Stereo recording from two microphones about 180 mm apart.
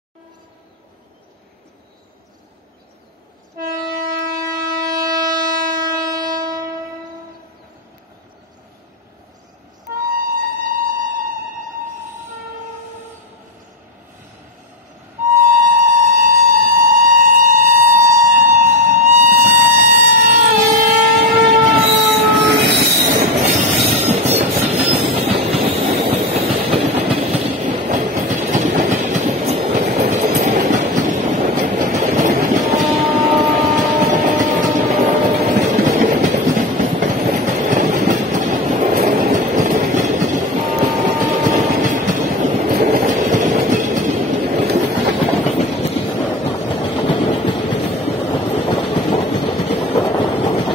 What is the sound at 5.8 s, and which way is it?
Train, 20° right (ahead or behind).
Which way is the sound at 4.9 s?
20° right (ahead or behind).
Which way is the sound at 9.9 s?
50° right (ahead or behind).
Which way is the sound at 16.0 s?
15° right (ahead or behind).